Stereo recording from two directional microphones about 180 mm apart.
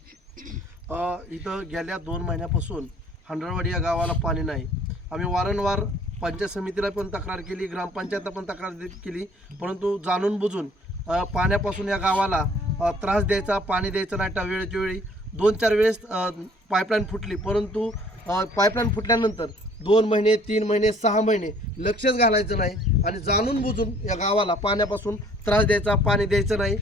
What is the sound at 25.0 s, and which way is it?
Speech, 10° left (ahead or behind).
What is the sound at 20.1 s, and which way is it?
A man's voice, 40° left (ahead or behind).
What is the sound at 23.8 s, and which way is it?
A man's voice, 40° left (ahead or behind).